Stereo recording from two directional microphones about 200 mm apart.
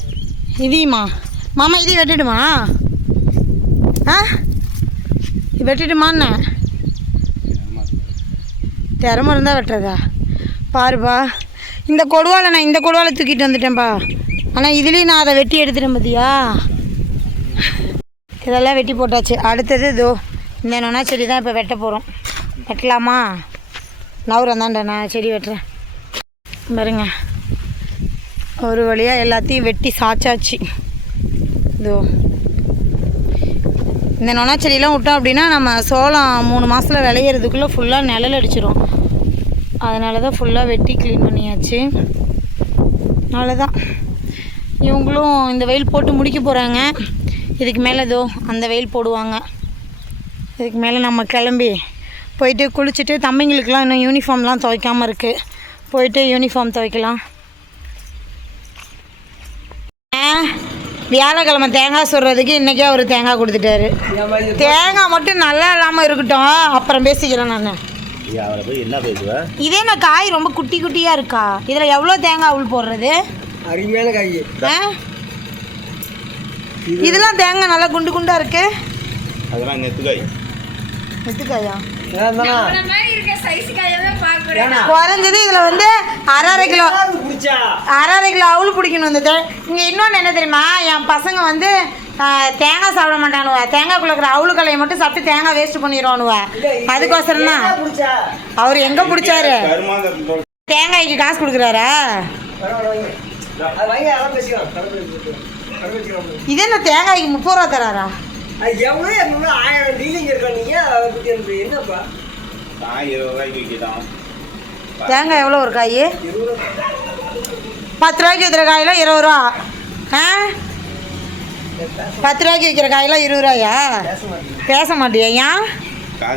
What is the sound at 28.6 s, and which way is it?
Speech, 15° right (ahead or behind).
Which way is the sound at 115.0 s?
10° right (ahead or behind).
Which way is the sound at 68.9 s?
15° right (ahead or behind).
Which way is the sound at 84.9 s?
20° right (ahead or behind).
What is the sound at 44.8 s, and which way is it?
Speech, 5° left (ahead or behind).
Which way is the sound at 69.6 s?
Centre (ahead or behind).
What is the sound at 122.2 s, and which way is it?
A woman's voice, 15° right (ahead or behind).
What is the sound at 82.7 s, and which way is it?
A woman's voice, 60° right (ahead or behind).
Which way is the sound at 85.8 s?
Centre (ahead or behind).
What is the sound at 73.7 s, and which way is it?
Speech, 50° right (ahead or behind).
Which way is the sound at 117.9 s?
5° right (ahead or behind).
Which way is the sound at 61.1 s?
5° right (ahead or behind).